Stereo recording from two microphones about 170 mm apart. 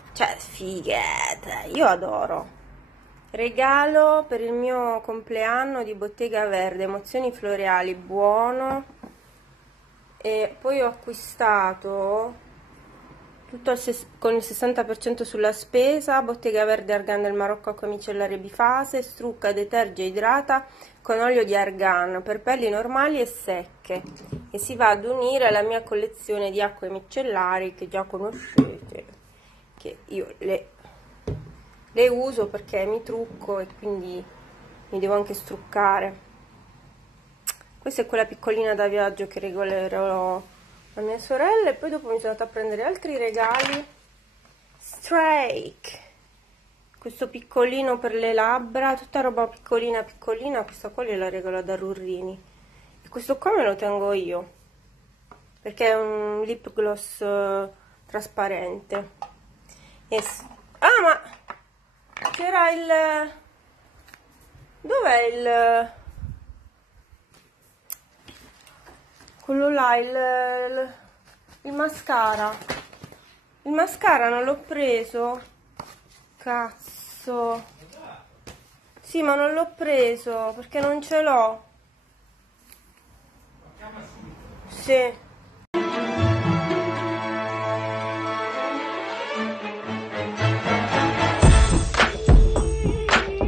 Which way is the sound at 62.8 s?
30° right (ahead or behind).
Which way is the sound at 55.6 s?
Centre (ahead or behind).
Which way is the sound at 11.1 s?
15° right (ahead or behind).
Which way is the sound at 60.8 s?
Centre (ahead or behind).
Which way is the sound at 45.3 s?
40° right (ahead or behind).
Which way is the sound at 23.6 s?
5° left (ahead or behind).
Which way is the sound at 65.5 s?
Centre (ahead or behind).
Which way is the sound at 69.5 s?
10° left (ahead or behind).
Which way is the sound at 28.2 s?
15° left (ahead or behind).